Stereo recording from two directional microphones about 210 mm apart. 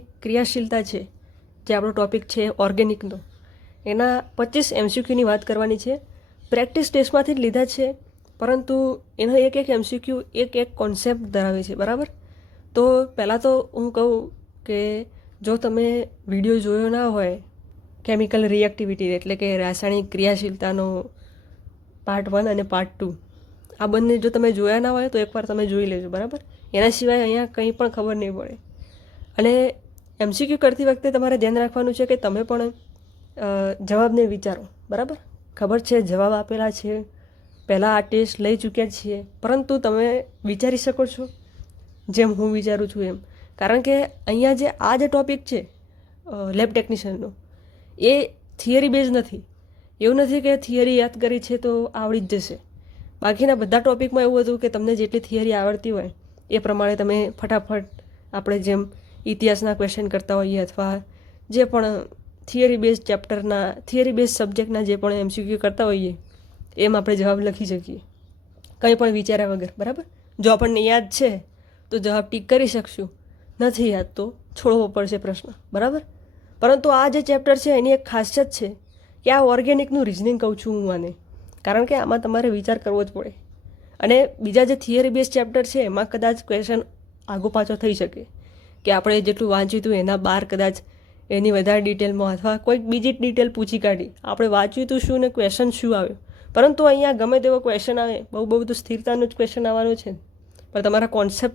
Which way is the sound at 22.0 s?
10° left (ahead or behind).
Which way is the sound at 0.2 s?
10° left (ahead or behind).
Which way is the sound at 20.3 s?
15° left (ahead or behind).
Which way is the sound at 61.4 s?
15° left (ahead or behind).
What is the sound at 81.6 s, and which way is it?
Speech, 15° left (ahead or behind).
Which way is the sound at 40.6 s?
5° left (ahead or behind).